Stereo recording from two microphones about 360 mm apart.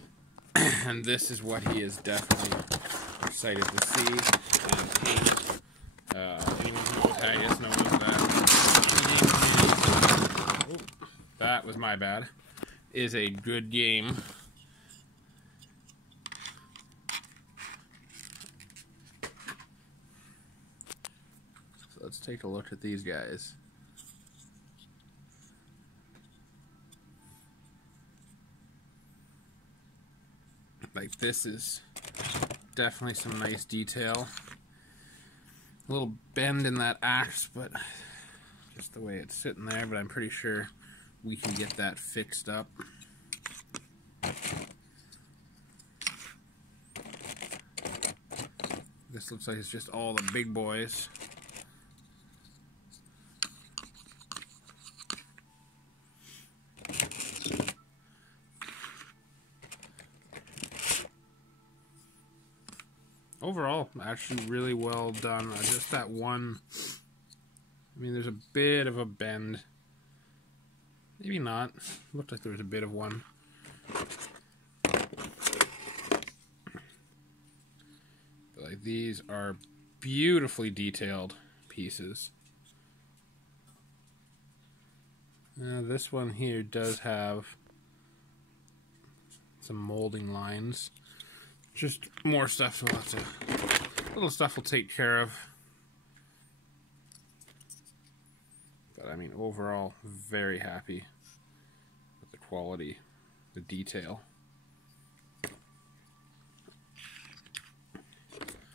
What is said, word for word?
And this is what he is definitely excited to see. And paint. Uh, anyone who's Haggis knows that oh, that was my bad. Is a good game. So let's take a look at these guys. Like, this is definitely some nice detail. A little bend in that axe, but just the way it's sitting there, but I'm pretty sure we can get that fixed up. This looks like it's just all the big boys. Overall, actually really well done. Uh, just that one, I mean, there's a bit of a bend. Maybe not. Looked like there was a bit of one. But like, these are beautifully detailed pieces. Uh, this one here does have some molding lines. Just more stuff we'll have to, little stuff we'll take care of. But I mean, overall, very happy with the quality, the detail.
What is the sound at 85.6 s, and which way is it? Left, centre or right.
Speech, centre.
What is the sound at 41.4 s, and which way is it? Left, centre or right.
Speech, left.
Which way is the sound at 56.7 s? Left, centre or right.
Left.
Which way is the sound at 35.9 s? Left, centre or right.
Centre.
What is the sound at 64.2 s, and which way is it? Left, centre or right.
Speech, left.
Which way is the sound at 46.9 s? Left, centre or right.
Left.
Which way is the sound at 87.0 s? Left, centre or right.
Centre.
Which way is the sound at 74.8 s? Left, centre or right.
Centre.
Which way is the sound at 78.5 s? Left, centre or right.
Centre.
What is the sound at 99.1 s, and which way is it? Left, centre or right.
Speech, centre.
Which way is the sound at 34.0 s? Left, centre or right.
Left.